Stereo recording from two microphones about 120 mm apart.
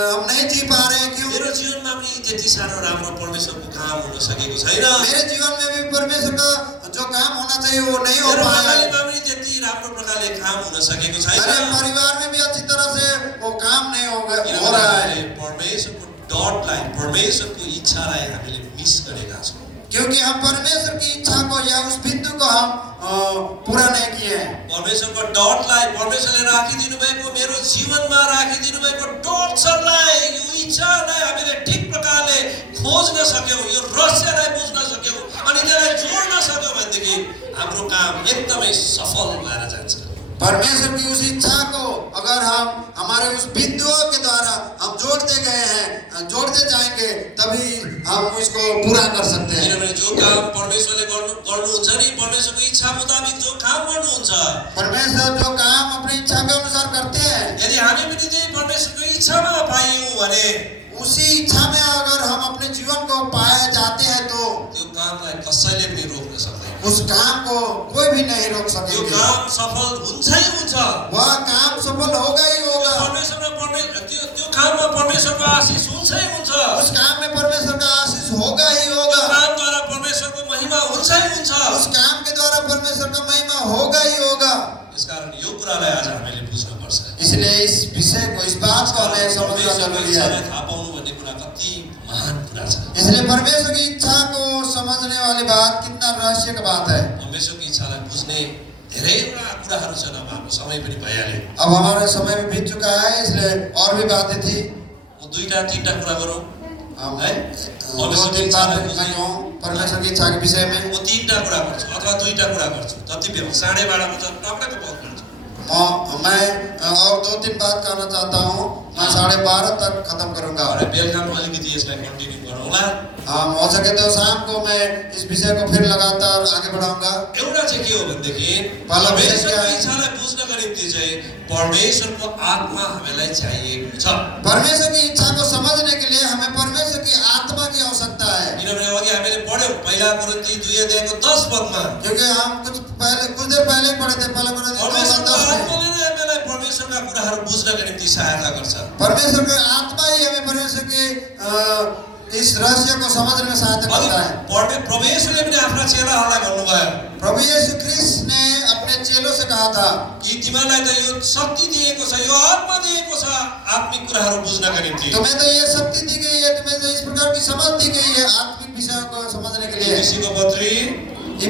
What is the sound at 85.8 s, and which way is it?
A man's voice, 35° right (ahead or behind).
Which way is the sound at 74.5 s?
20° right (ahead or behind).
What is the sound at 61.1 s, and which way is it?
Music, 25° right (ahead or behind).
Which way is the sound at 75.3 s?
15° right (ahead or behind).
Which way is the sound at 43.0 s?
35° right (ahead or behind).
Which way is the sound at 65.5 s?
30° right (ahead or behind).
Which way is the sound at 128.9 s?
35° right (ahead or behind).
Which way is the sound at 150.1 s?
30° right (ahead or behind).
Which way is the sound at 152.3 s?
30° right (ahead or behind).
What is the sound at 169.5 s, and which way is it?
A man's voice, 35° right (ahead or behind).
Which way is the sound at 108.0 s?
40° right (ahead or behind).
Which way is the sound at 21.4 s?
35° right (ahead or behind).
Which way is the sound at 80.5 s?
25° right (ahead or behind).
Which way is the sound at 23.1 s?
35° right (ahead or behind).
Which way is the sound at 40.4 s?
45° right (ahead or behind).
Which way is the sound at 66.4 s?
30° right (ahead or behind).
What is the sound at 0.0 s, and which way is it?
A man's voice, 30° right (ahead or behind).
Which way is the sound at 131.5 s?
35° right (ahead or behind).